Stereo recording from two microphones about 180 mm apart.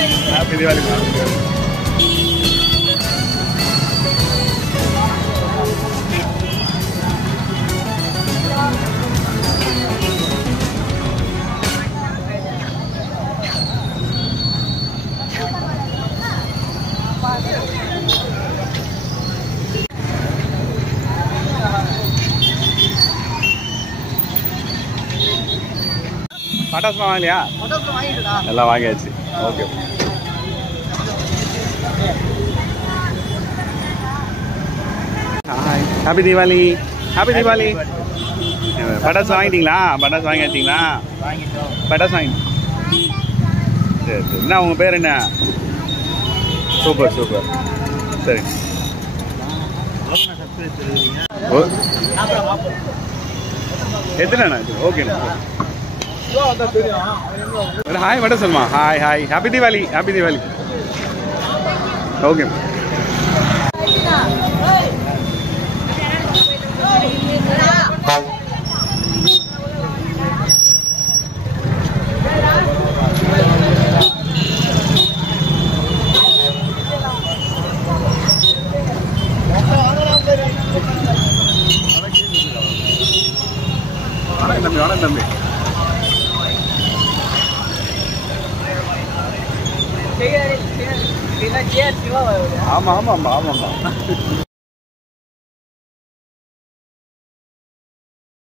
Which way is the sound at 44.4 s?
10° right (ahead or behind).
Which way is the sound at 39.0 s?
5° right (ahead or behind).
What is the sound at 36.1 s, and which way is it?
Speech, 15° right (ahead or behind).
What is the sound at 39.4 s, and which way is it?
Speech, 10° right (ahead or behind).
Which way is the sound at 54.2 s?
15° right (ahead or behind).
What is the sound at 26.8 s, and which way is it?
Speech, 5° right (ahead or behind).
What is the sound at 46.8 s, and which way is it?
Speech, 10° right (ahead or behind).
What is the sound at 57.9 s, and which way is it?
Speech, centre (ahead or behind).